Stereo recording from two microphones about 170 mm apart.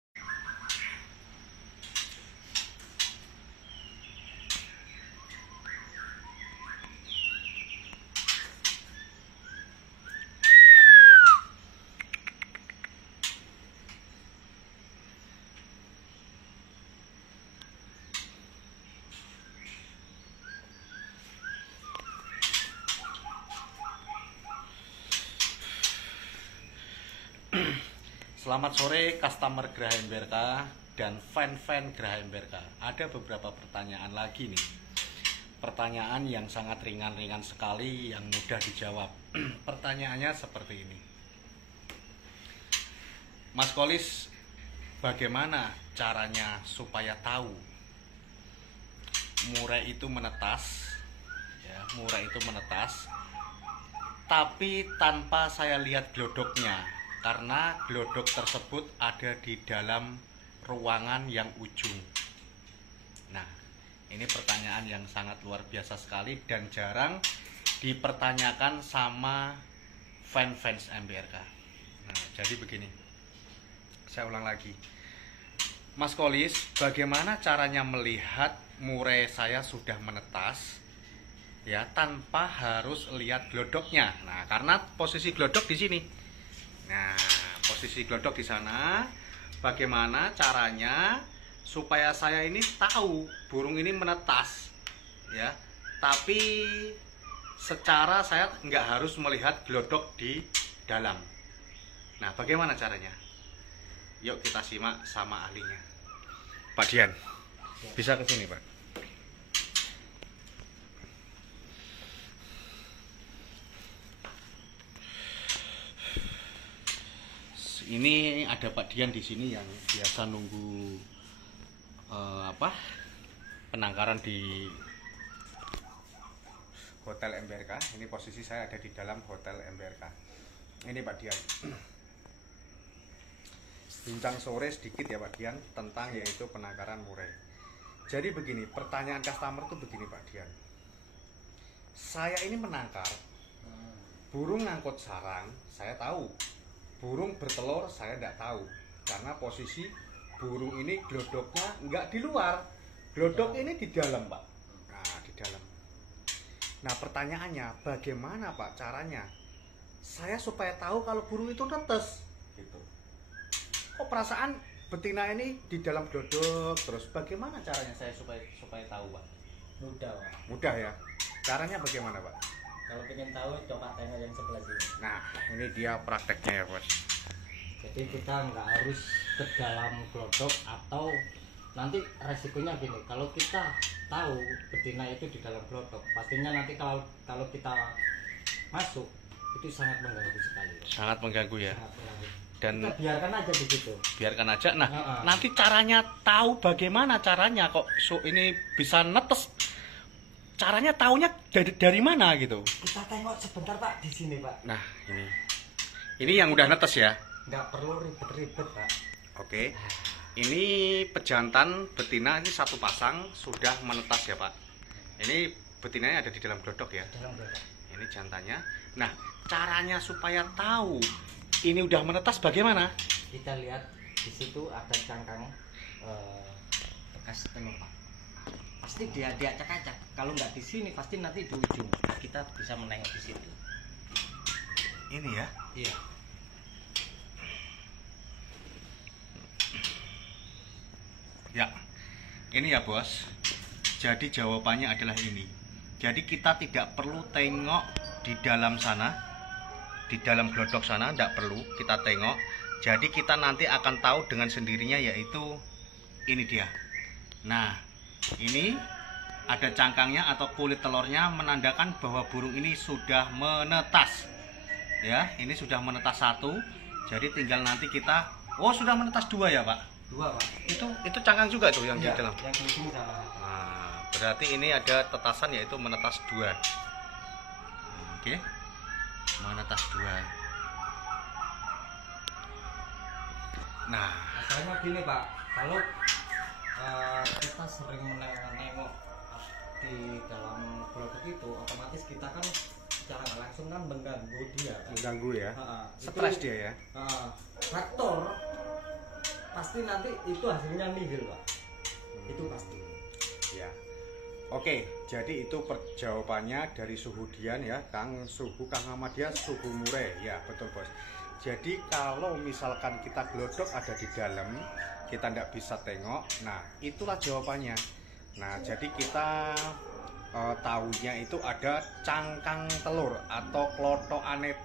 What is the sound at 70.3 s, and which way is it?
Speech, 20° right (ahead or behind).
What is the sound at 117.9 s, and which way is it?
Speech, 30° right (ahead or behind).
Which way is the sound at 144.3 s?
Centre (ahead or behind).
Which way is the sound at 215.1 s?
15° right (ahead or behind).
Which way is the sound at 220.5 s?
20° right (ahead or behind).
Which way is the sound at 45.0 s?
20° right (ahead or behind).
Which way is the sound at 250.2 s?
10° right (ahead or behind).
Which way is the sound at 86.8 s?
20° right (ahead or behind).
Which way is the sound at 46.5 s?
20° right (ahead or behind).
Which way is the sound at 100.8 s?
25° right (ahead or behind).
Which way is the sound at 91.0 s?
20° right (ahead or behind).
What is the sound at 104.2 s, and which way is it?
Speech, 20° right (ahead or behind).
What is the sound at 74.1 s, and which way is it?
Speech, 15° right (ahead or behind).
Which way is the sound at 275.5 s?
10° right (ahead or behind).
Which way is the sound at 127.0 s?
Centre (ahead or behind).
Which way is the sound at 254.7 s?
5° right (ahead or behind).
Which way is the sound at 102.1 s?
30° right (ahead or behind).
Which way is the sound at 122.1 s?
40° right (ahead or behind).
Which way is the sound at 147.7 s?
Centre (ahead or behind).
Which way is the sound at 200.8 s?
20° right (ahead or behind).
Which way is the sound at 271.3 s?
10° right (ahead or behind).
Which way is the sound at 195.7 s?
20° right (ahead or behind).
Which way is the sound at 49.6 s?
20° right (ahead or behind).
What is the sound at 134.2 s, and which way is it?
Speech, centre (ahead or behind).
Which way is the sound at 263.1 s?
15° right (ahead or behind).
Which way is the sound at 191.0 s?
20° right (ahead or behind).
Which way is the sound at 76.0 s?
10° right (ahead or behind).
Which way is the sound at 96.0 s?
15° right (ahead or behind).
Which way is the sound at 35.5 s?
20° right (ahead or behind).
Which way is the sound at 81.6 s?
10° right (ahead or behind).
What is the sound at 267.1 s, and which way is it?
A man's voice, 15° right (ahead or behind).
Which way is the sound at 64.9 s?
20° right (ahead or behind).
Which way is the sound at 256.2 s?
10° right (ahead or behind).